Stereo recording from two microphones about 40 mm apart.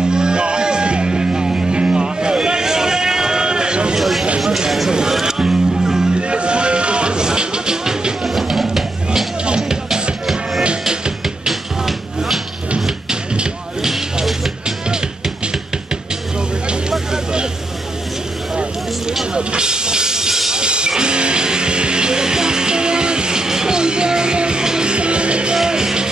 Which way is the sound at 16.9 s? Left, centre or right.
Centre.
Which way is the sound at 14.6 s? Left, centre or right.
Right.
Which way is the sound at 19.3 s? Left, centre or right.
Right.